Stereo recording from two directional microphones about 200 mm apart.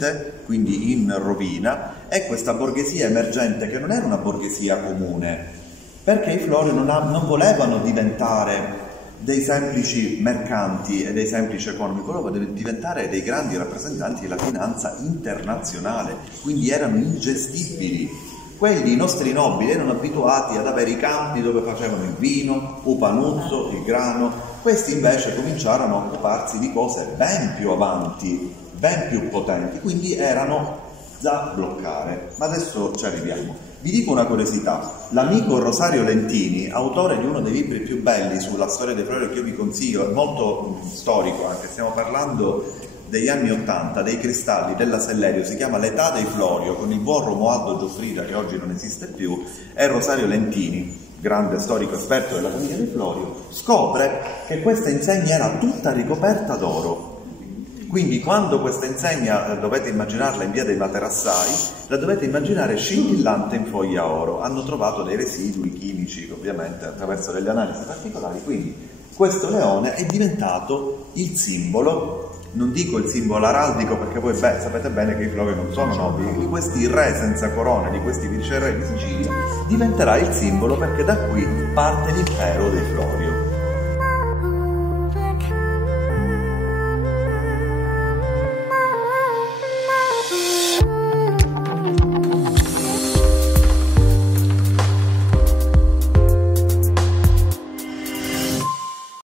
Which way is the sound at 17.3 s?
15° left (ahead or behind).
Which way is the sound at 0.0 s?
Centre (ahead or behind).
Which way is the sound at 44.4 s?
40° left (ahead or behind).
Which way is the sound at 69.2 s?
15° left (ahead or behind).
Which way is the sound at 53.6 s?
15° left (ahead or behind).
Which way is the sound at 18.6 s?
35° left (ahead or behind).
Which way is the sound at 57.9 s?
10° left (ahead or behind).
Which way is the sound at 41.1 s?
40° left (ahead or behind).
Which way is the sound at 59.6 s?
10° left (ahead or behind).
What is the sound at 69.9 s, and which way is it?
A man's voice, 35° left (ahead or behind).